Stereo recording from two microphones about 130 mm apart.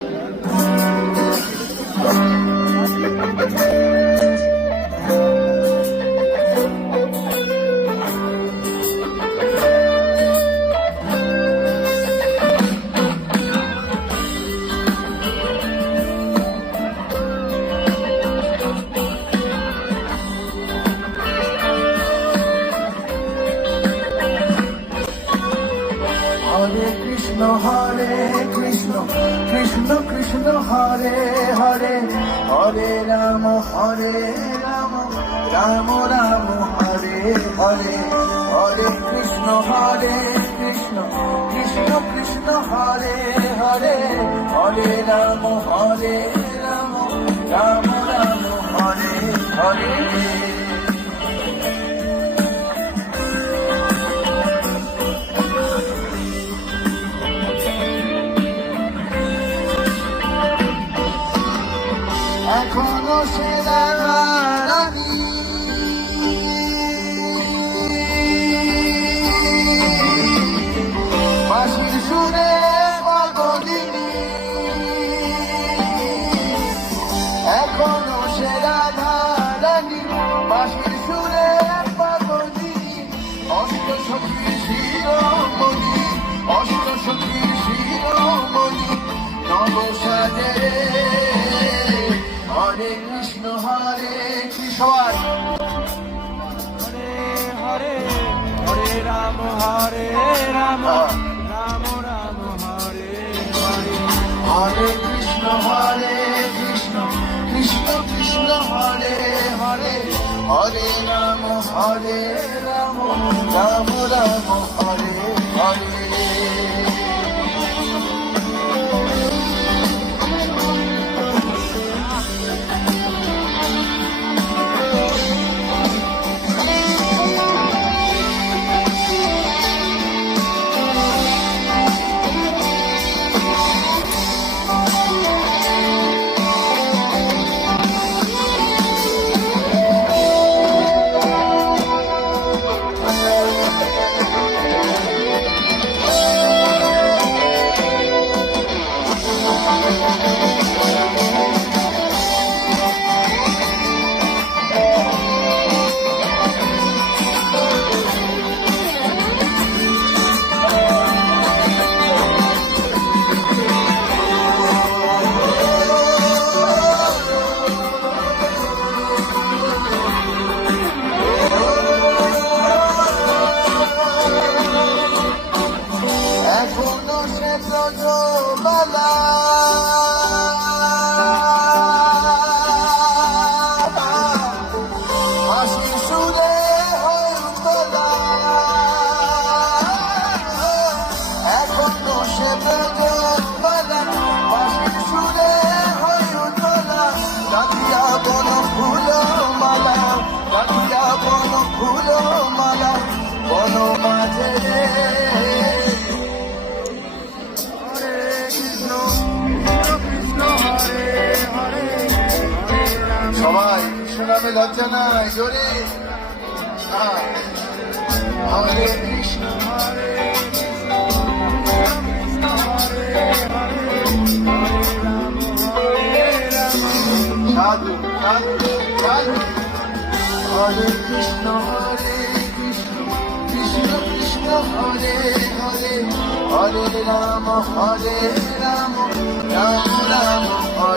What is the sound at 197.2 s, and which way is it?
Music, 30° left (ahead or behind).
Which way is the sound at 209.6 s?
35° left (ahead or behind).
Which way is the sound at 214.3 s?
40° left (ahead or behind).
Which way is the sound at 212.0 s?
35° left (ahead or behind).